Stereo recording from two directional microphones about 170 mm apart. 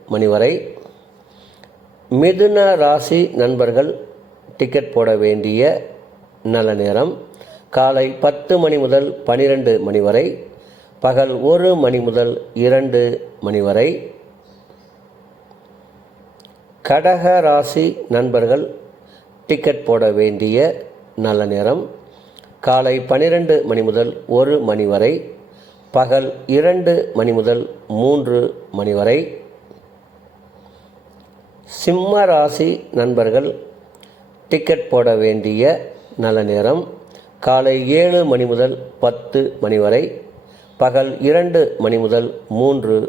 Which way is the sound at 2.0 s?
10° right (ahead or behind).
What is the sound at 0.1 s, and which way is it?
A man's voice, 15° right (ahead or behind).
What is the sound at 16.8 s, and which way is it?
A man's voice, 15° right (ahead or behind).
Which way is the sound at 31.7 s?
10° right (ahead or behind).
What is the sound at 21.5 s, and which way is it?
Speech, 15° right (ahead or behind).